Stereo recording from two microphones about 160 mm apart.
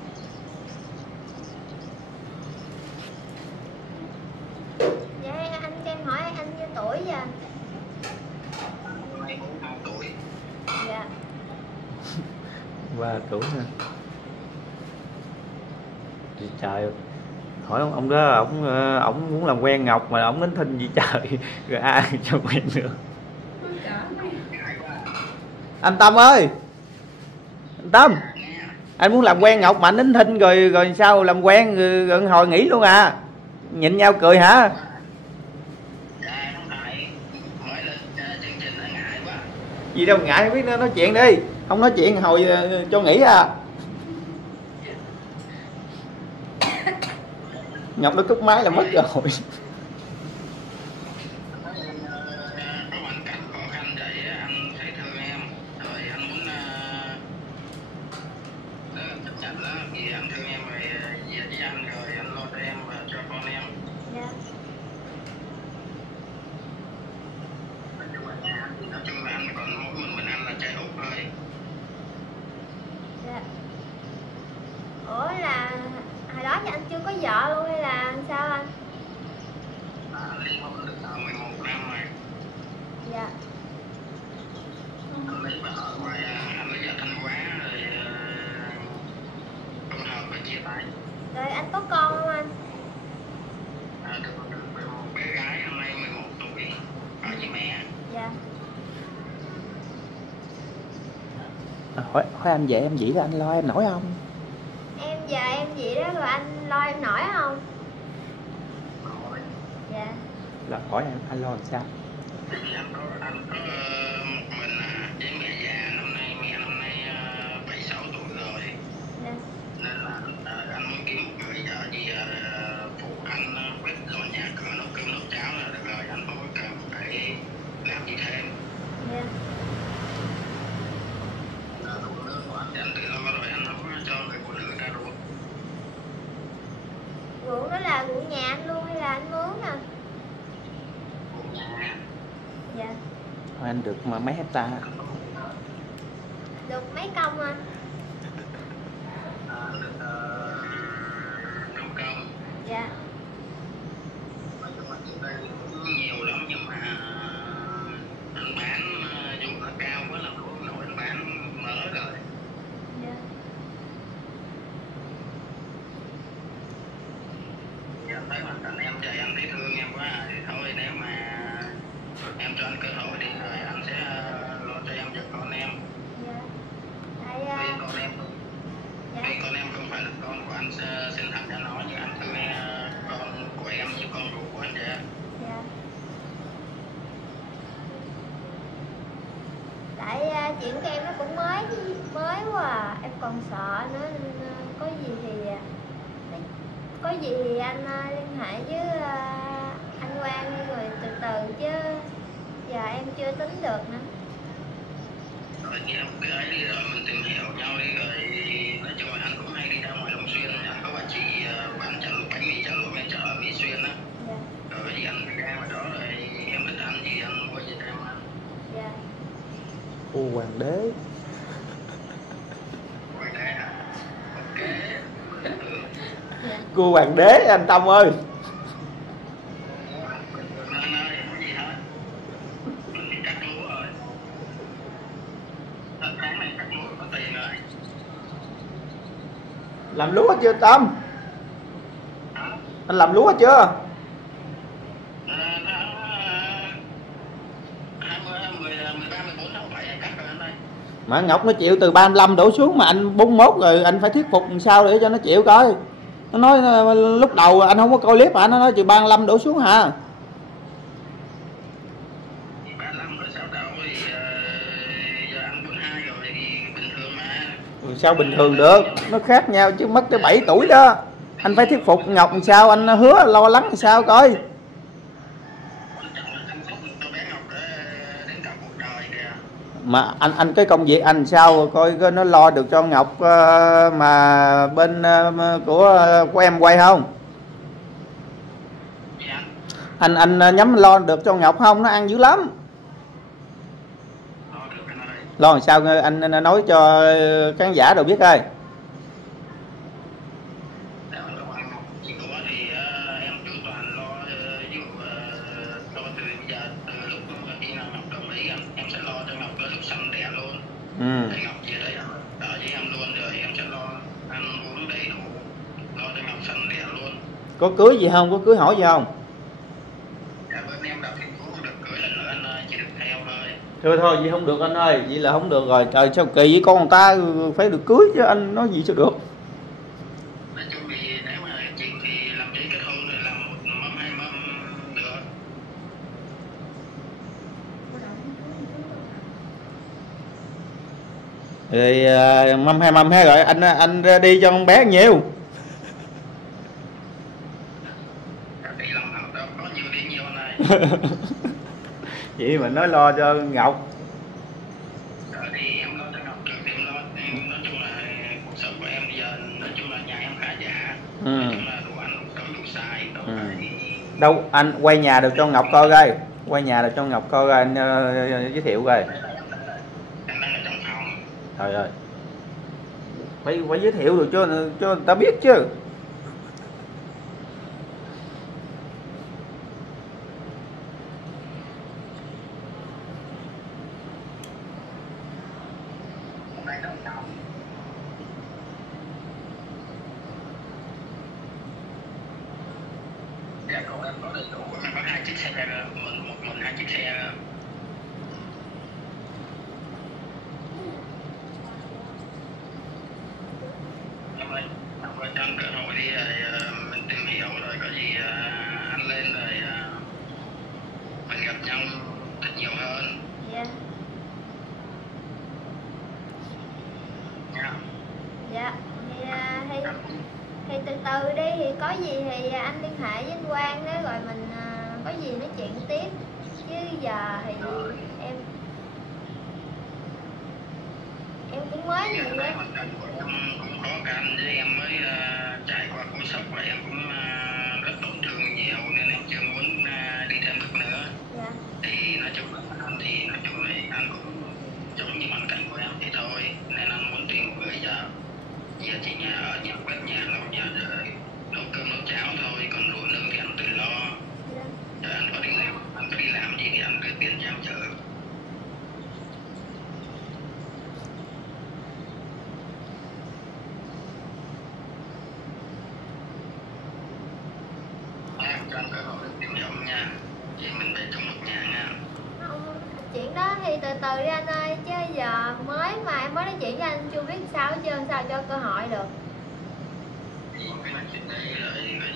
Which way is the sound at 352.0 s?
10° left (ahead or behind).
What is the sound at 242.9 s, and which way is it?
A man's voice, 25° left (ahead or behind).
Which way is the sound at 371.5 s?
15° left (ahead or behind).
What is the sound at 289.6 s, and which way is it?
A man's voice, 25° left (ahead or behind).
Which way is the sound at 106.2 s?
Centre (ahead or behind).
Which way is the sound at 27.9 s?
15° right (ahead or behind).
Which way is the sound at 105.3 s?
5° left (ahead or behind).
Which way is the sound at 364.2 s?
15° left (ahead or behind).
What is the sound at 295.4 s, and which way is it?
A man's voice, 25° left (ahead or behind).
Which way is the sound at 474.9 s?
5° left (ahead or behind).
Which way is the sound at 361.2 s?
10° left (ahead or behind).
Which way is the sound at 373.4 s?
10° left (ahead or behind).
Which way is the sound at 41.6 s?
25° left (ahead or behind).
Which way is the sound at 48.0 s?
25° left (ahead or behind).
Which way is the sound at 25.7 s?
25° right (ahead or behind).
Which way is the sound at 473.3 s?
5° left (ahead or behind).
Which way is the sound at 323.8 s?
10° left (ahead or behind).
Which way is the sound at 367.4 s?
15° left (ahead or behind).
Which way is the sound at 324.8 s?
25° left (ahead or behind).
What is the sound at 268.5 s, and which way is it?
A man's voice, 20° left (ahead or behind).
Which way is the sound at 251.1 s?
25° left (ahead or behind).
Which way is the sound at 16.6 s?
5° left (ahead or behind).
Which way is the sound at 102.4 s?
25° left (ahead or behind).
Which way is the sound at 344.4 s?
50° left (ahead or behind).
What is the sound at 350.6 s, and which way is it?
Speech, 40° left (ahead or behind).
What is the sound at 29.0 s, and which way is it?
A man's voice, centre (ahead or behind).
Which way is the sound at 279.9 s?
30° left (ahead or behind).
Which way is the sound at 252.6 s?
35° left (ahead or behind).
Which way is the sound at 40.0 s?
5° right (ahead or behind).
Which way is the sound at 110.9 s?
15° left (ahead or behind).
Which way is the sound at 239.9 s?
20° left (ahead or behind).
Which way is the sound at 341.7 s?
45° left (ahead or behind).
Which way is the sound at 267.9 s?
35° left (ahead or behind).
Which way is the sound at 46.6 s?
90° left.